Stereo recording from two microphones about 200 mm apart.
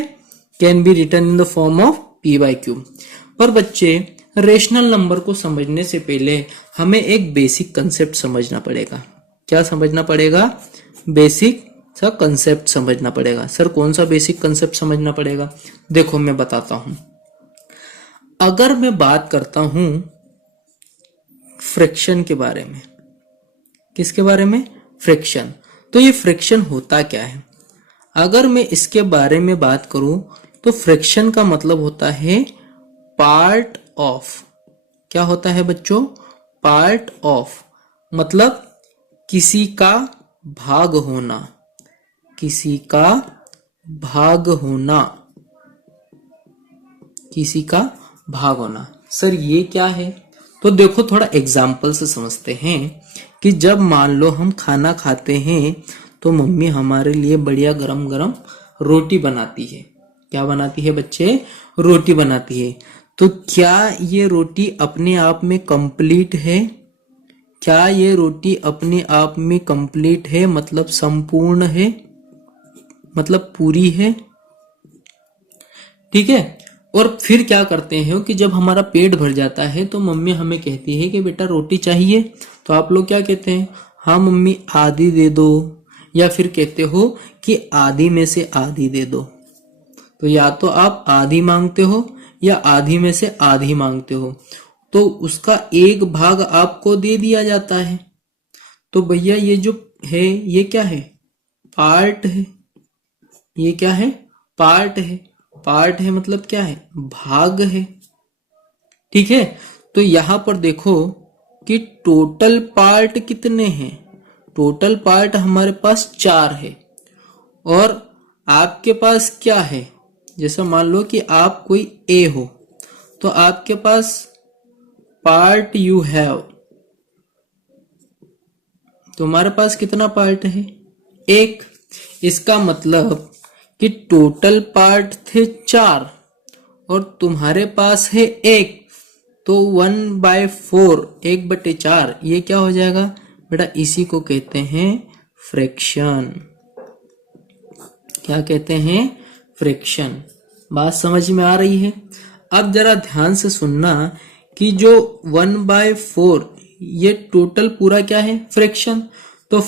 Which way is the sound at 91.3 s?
40° right (ahead or behind).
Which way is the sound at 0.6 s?
50° right (ahead or behind).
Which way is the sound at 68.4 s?
45° right (ahead or behind).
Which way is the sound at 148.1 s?
45° right (ahead or behind).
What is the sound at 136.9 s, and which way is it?
Speech, 45° right (ahead or behind).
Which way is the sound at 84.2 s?
45° right (ahead or behind).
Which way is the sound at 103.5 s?
40° right (ahead or behind).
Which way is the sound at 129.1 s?
40° right (ahead or behind).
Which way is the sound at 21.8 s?
50° right (ahead or behind).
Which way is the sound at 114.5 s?
45° right (ahead or behind).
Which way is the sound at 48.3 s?
30° right (ahead or behind).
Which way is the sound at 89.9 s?
40° right (ahead or behind).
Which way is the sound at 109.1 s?
35° right (ahead or behind).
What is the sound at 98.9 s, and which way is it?
Speech, 40° right (ahead or behind).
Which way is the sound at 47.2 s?
50° right (ahead or behind).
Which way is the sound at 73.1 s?
45° right (ahead or behind).